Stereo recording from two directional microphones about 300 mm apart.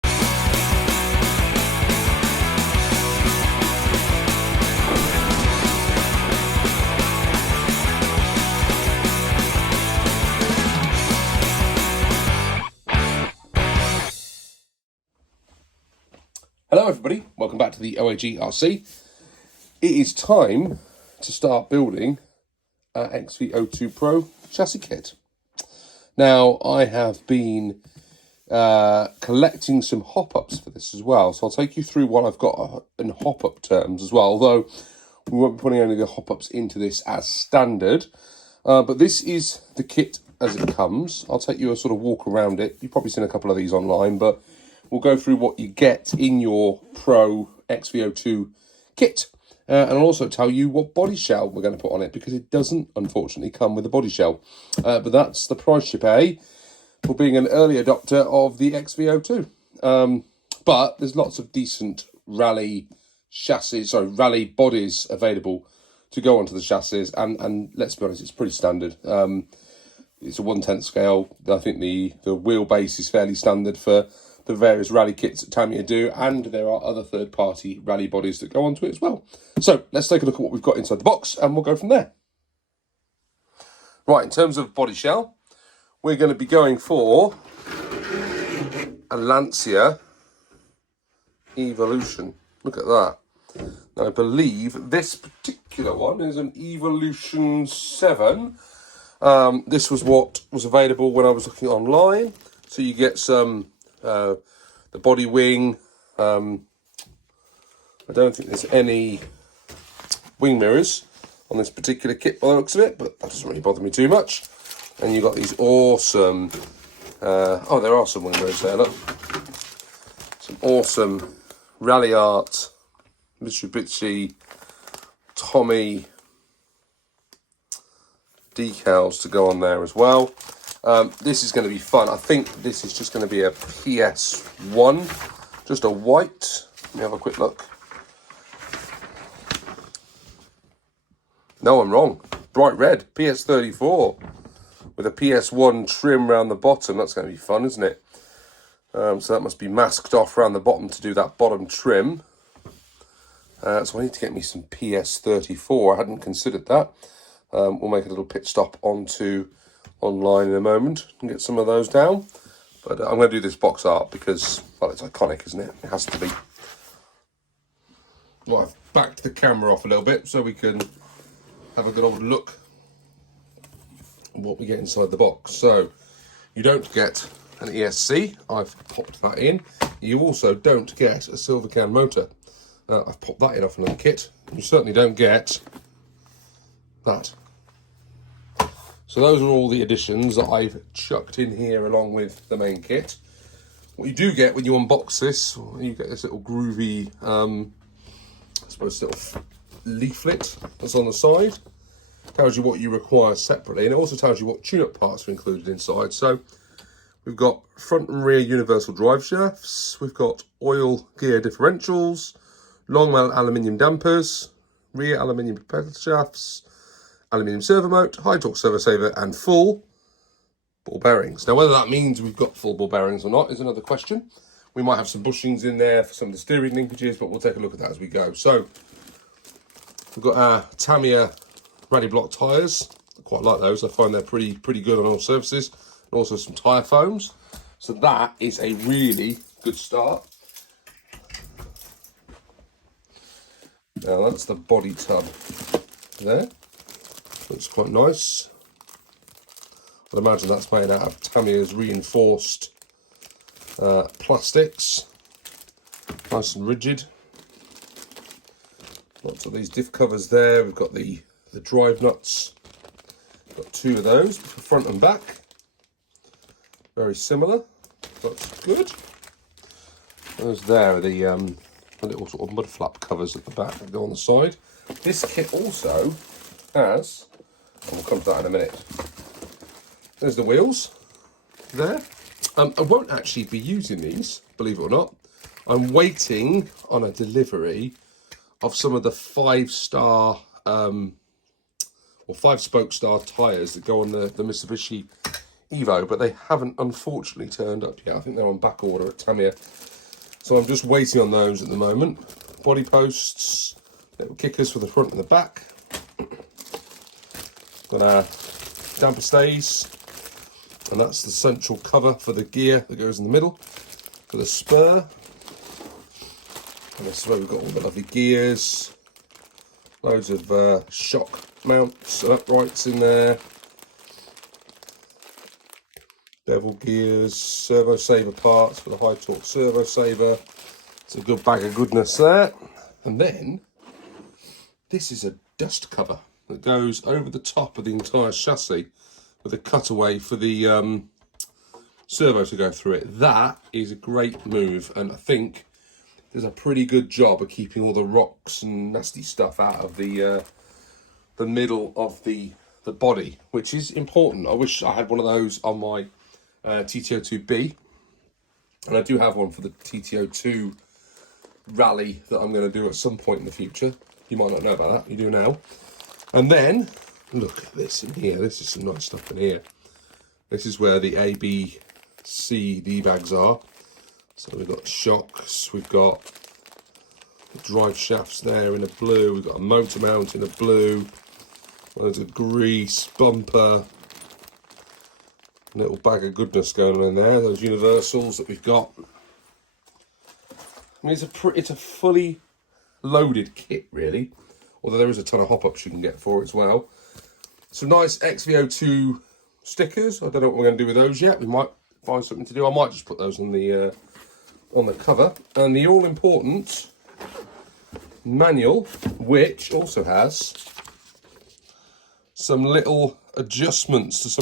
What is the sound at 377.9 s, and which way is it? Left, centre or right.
Speech, right.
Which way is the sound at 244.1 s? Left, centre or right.
Right.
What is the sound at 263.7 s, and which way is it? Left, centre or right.
Speech, right.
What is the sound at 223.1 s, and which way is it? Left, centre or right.
Speech, centre.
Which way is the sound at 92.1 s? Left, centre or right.
Centre.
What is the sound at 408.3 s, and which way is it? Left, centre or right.
Speech, right.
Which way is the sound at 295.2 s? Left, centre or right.
Centre.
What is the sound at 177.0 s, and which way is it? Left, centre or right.
Speech, centre.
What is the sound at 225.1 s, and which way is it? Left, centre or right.
Speech, right.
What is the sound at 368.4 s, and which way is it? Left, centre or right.
Speech, right.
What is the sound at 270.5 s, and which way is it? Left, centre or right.
Speech, centre.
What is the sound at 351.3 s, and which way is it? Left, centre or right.
Speech, centre.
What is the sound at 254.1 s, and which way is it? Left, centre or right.
Speech, right.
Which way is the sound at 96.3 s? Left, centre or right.
Centre.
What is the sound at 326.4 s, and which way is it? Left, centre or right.
Speech, right.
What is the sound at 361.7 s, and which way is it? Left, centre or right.
Speech, right.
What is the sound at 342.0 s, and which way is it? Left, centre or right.
Speech, right.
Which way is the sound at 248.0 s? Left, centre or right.
Right.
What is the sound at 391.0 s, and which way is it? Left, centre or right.
Speech, left.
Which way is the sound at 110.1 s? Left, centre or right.
Right.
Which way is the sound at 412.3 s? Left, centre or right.
Right.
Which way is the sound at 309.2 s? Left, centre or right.
Right.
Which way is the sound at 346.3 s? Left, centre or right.
Right.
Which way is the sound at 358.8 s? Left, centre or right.
Right.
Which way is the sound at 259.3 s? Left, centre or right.
Right.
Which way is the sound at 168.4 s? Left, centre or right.
Right.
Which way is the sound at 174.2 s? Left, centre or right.
Right.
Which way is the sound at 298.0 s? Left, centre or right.
Right.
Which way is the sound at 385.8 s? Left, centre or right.
Right.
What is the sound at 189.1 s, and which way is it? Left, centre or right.
Speech, centre.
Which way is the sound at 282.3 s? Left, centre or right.
Centre.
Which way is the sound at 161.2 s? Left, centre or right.
Centre.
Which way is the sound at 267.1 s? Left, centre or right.
Right.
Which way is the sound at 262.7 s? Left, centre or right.
Centre.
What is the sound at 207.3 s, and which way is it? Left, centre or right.
Speech, centre.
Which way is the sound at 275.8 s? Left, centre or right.
Right.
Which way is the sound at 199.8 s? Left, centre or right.
Right.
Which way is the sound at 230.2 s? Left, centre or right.
Right.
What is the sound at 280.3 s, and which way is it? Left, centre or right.
Speech, right.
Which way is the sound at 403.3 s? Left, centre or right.
Right.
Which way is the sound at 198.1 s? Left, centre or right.
Right.